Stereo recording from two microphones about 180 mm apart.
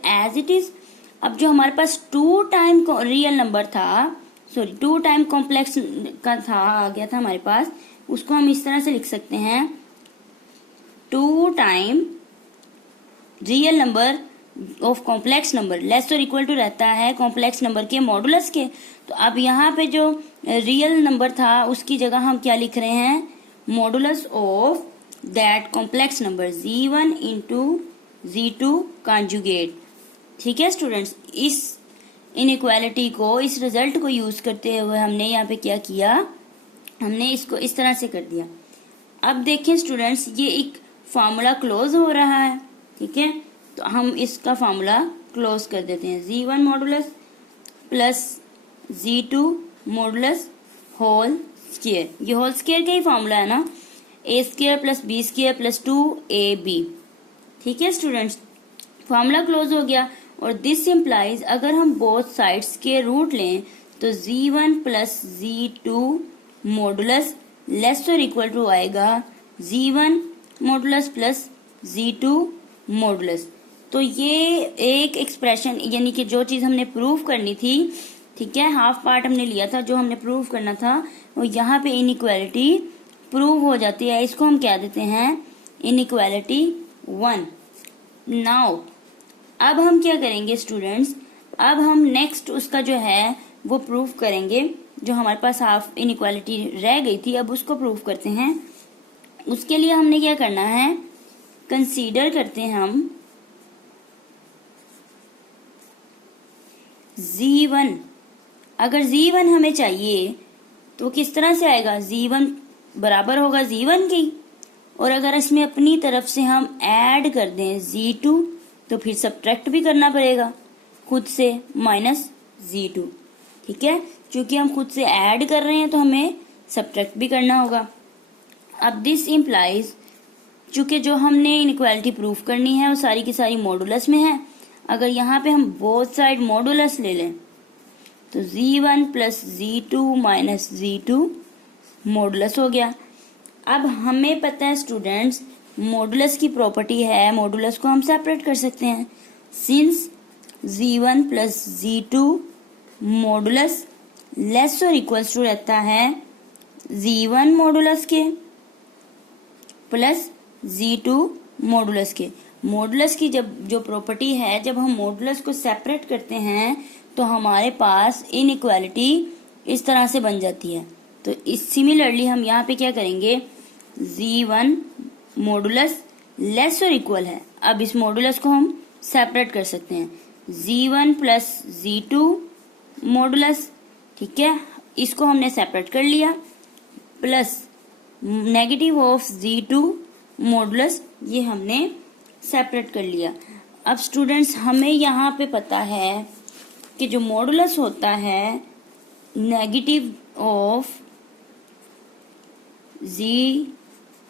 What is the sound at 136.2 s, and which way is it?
A woman's voice, 45° left (ahead or behind).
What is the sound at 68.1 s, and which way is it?
A woman's voice, 50° left (ahead or behind).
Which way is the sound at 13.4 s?
45° left (ahead or behind).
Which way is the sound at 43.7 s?
50° left (ahead or behind).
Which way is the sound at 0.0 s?
45° left (ahead or behind).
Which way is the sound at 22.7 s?
45° left (ahead or behind).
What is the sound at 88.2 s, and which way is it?
A woman's voice, 45° left (ahead or behind).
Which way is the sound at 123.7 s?
40° left (ahead or behind).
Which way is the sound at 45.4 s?
50° left (ahead or behind).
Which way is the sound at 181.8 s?
50° left (ahead or behind).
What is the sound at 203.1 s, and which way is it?
Speech, 45° left (ahead or behind).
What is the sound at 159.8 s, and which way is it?
A woman's voice, 50° left (ahead or behind).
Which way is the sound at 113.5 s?
45° left (ahead or behind).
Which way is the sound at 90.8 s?
45° left (ahead or behind).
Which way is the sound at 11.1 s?
50° left (ahead or behind).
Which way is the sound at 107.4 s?
50° left (ahead or behind).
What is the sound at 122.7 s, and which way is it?
A woman's voice, 55° left (ahead or behind).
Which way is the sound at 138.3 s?
45° left (ahead or behind).